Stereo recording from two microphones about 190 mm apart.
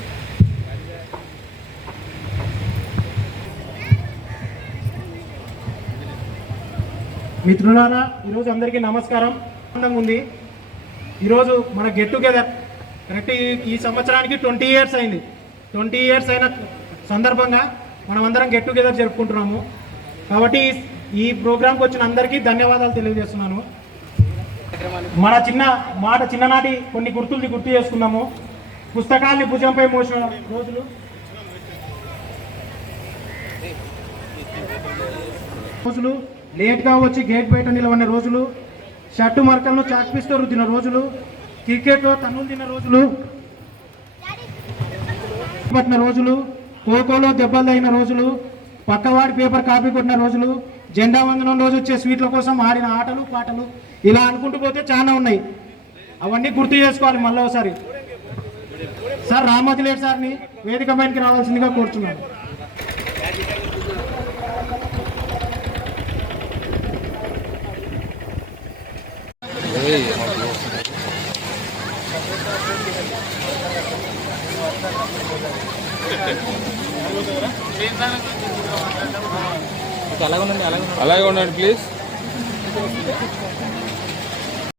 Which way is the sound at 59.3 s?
80° left.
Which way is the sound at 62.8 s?
50° left (ahead or behind).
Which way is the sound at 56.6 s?
50° left (ahead or behind).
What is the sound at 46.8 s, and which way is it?
A man's voice, 65° left (ahead or behind).